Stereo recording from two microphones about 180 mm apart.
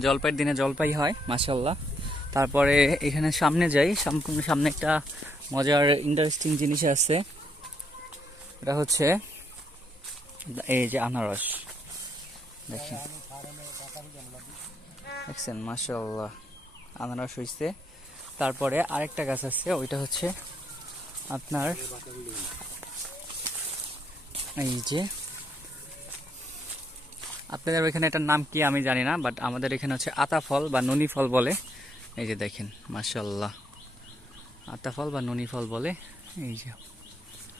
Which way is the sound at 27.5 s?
20° right (ahead or behind).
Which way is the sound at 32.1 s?
Centre (ahead or behind).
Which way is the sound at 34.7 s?
Centre (ahead or behind).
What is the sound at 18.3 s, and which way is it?
Speech, 5° right (ahead or behind).